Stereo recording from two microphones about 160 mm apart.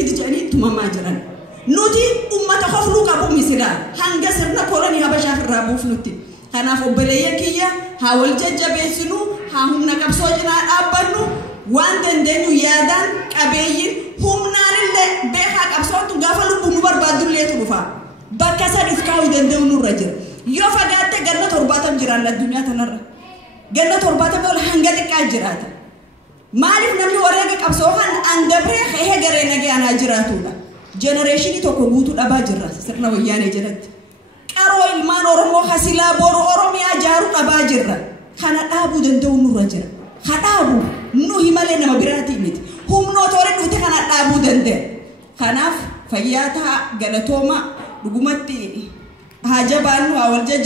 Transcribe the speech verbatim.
Dijani tumama jiran nuti ummata khoflu qabu misira hanga sirna koloni habasha rabu fnuti kana fo beleya kiya hawal jajjabesinu ha humna qabsojina abbannu wanda ndenu yadan qabeyin humnarille beha qabsotu gafalu bunu barbadulle tufa bakasa diskawi dendenu rajir yo fagate ganna torbatam jiran la dunya tanara ganna torbatam wal hanga dikajirata malif namni warega qabsohan andabre he gare nagi ana jiratuba generation to ko gutu daba jirra sirna wayane jirat qaro ilman oromo khasila bor oromia jaru daba jirra khana dabu dendenu rajir khadabu nu himale na mabirati mit humno tore duti khana dabu dende khanaf fayata galatoma dugumatti haja banu awal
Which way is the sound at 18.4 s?
35° right (ahead or behind).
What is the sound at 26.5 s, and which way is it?
A woman's voice, 30° right (ahead or behind).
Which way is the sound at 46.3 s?
30° right (ahead or behind).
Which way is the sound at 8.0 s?
25° right (ahead or behind).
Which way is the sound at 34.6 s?
30° right (ahead or behind).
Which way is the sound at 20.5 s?
35° right (ahead or behind).